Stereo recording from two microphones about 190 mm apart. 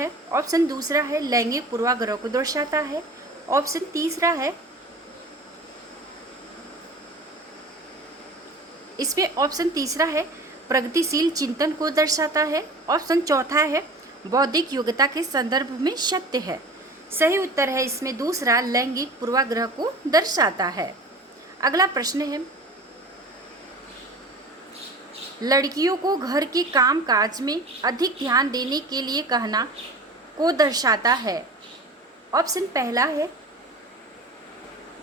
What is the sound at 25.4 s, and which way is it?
A woman's voice, 20° right (ahead or behind).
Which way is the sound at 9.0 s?
20° right (ahead or behind).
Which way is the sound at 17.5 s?
15° right (ahead or behind).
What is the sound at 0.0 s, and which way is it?
Speech, 15° right (ahead or behind).